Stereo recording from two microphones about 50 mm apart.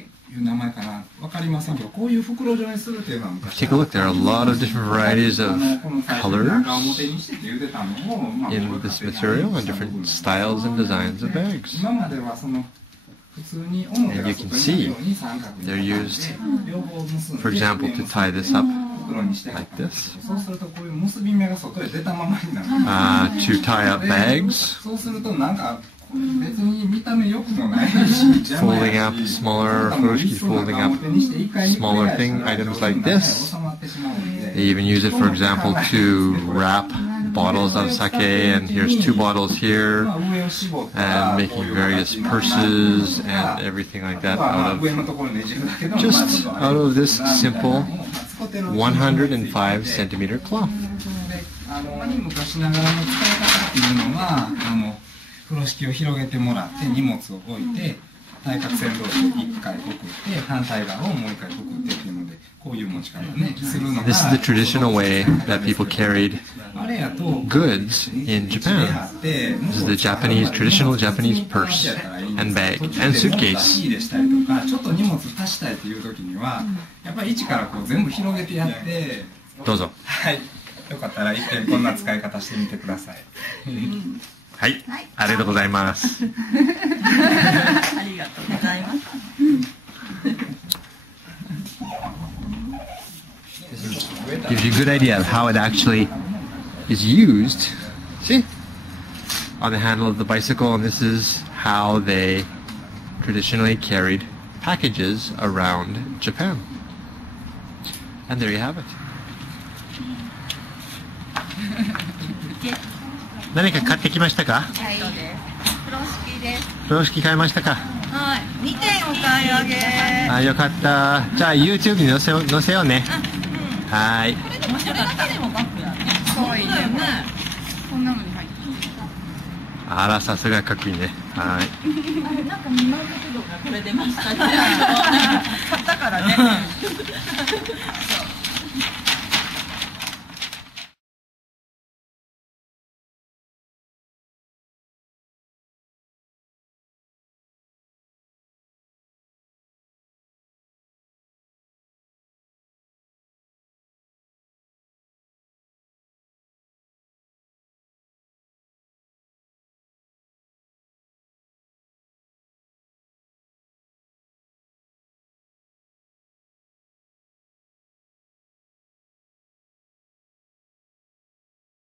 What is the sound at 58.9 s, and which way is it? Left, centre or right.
Speech, right.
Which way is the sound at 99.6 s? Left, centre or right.
Right.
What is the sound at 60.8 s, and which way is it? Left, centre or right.
Speech, right.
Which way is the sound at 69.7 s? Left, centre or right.
Right.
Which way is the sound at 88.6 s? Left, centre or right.
Right.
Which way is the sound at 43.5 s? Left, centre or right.
Right.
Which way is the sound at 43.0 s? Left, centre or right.
Right.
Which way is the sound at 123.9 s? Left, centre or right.
Centre.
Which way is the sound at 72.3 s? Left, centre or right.
Right.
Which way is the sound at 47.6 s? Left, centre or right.
Centre.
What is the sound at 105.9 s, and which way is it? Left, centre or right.
Speech, right.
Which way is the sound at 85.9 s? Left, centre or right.
Right.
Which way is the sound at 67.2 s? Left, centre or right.
Right.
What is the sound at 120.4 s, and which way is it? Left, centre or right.
Speech, right.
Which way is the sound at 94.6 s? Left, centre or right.
Centre.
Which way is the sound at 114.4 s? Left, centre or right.
Centre.